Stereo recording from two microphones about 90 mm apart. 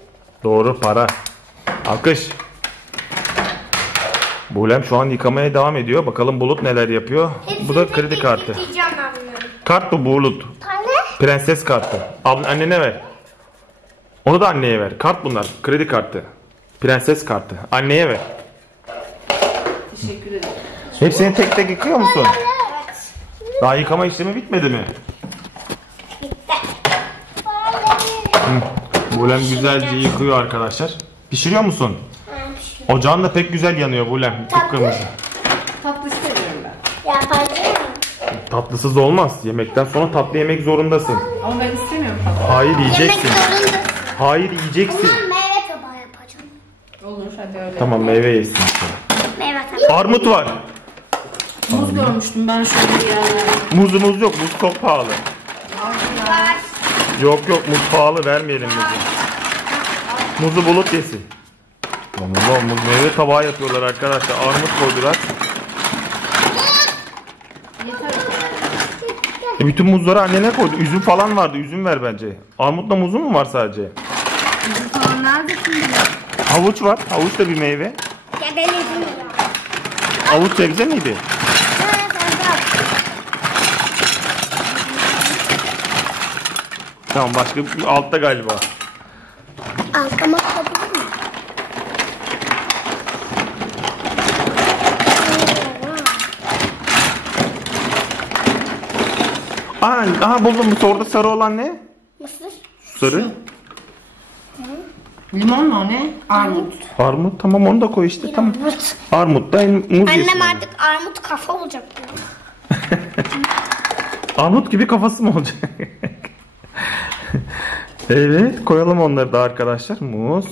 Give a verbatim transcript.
Doğru, para. Alkış. Bulem şu an yıkamaya devam ediyor. Bakalım Bulut neler yapıyor. Hepsini bu da kredi kartı. Kart bu Bulut. Prenses kartı. Abla, annene ver. Onu da anneye ver. Kart bunlar. Kredi kartı. Prenses kartı. Anneye ver. Teşekkür ederim. Hepsini tek tek yıkıyor musun? Evet. Daha yıkama işlemi bitmedi mi? Bitti. Bulem güzelce yıkıyor arkadaşlar. Pişiriyor musun? Evet. Ocağın da pek güzel yanıyor Bulem. Kıpkırmızı. Tatlı istemiyorum ben. Yapacağım. Tatlısız olmaz. Yemekten sonra tatlı yemek zorundasın. Ama ben istemiyorum tatlı. Hayır, yiyeceksin. Hayır, yiyeceksin. Bunlar meyve tabağı yapacağım. Olur, hadi öyle. Tamam, meyve yesin. Meyve tabağı. Armut var. Muz Armut. Görmüştüm ben şöyle ya. Muzumuz yok. Muz çok pahalı. Var. Yok yok, muz pahalı, vermeyelim muzu. Muzu Bulut yesin. Tamam, muz meyve tabağı yapıyorlar arkadaşlar. Armut koydular. E bütün muzları annene koydu. Üzüm falan vardı. Üzüm ver bence. Armutla muzun mu var sadece? Üzüm falan nerede şimdi? Havuç var. Havuç da bir meyve. Ya ben üzüm var. Havuç sebze miydi? Tamam, başka bir altta galiba. Altta bakabilir miyim? Aha, aha buldum. Orada sarı olan ne? Mısır. Sarı. Hı? Limon mu o ne? Armut. Armut, tamam, onu da koy işte. Limon. Tamam. Armut da muz. Annem artık armut kafa olacak. Armut gibi kafası mı olacak? Evet, koyalım onları da arkadaşlar. Muz.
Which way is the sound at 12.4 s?
15° right (ahead or behind).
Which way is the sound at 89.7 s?
20° left (ahead or behind).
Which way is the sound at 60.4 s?
20° left (ahead or behind).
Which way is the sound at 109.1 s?
5° left (ahead or behind).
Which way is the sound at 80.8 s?
15° left (ahead or behind).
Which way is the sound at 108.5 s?
15° right (ahead or behind).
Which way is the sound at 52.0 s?
20° right (ahead or behind).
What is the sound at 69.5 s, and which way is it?
Speech, 20° left (ahead or behind).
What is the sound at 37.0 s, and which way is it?
Hands, 20° right (ahead or behind).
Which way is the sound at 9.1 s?
20° left (ahead or behind).